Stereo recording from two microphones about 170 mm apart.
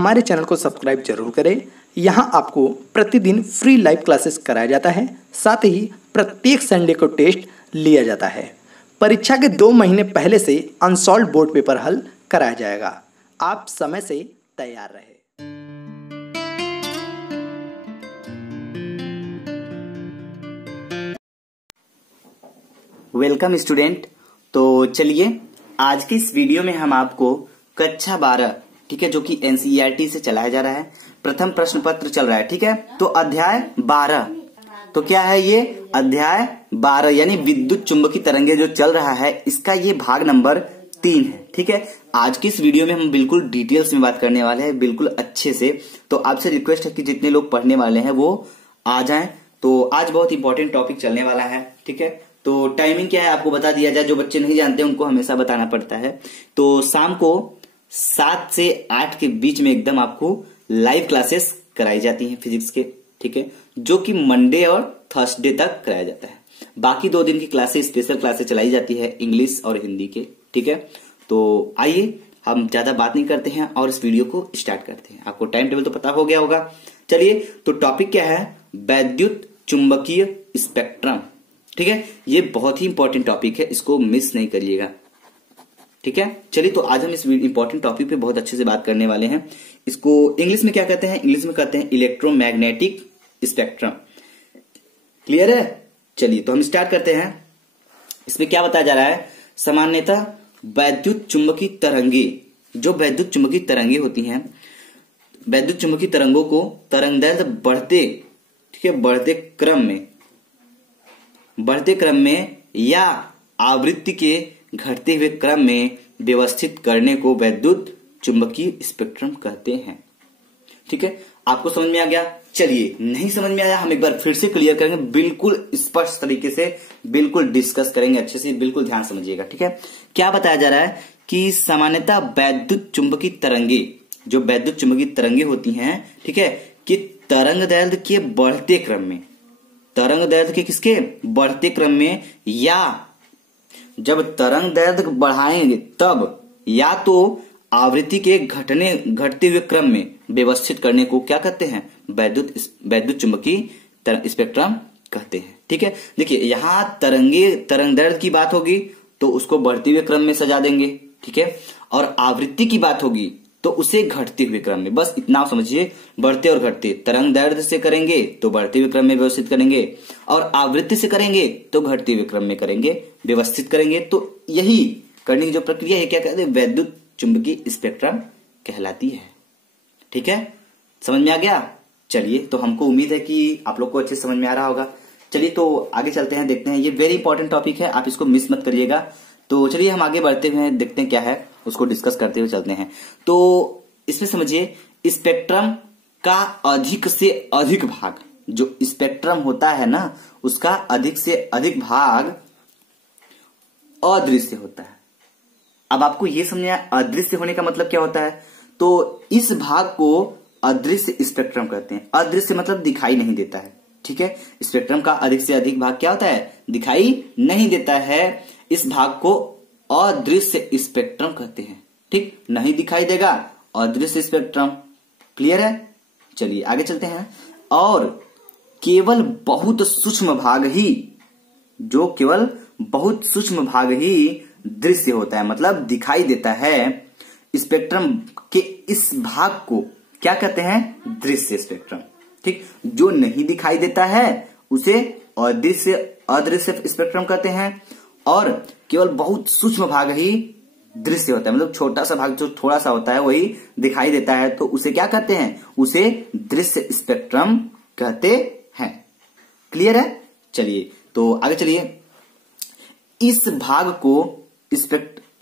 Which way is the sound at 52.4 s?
35° left (ahead or behind).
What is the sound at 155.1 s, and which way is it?
Speech, 45° left (ahead or behind).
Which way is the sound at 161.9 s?
40° left (ahead or behind).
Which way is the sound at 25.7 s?
10° left (ahead or behind).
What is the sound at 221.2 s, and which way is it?
Speech, 35° left (ahead or behind).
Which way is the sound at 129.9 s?
40° left (ahead or behind).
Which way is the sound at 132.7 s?
45° left (ahead or behind).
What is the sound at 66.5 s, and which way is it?
Speech, 35° left (ahead or behind).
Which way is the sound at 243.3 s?
15° left (ahead or behind).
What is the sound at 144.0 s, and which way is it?
Speech, 25° left (ahead or behind).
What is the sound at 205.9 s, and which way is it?
Speech, 5° left (ahead or behind).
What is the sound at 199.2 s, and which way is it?
Speech, 20° left (ahead or behind).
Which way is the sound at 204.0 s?
30° left (ahead or behind).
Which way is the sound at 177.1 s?
50° left (ahead or behind).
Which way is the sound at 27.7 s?
20° left (ahead or behind).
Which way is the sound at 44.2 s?
25° left (ahead or behind).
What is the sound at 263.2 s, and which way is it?
Speech, 25° left (ahead or behind).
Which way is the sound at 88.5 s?
45° left (ahead or behind).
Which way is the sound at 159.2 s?
35° left (ahead or behind).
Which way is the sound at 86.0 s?
40° left (ahead or behind).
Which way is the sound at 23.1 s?
15° left (ahead or behind).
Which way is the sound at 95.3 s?
35° left (ahead or behind).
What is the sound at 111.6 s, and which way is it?
Speech, 45° left (ahead or behind).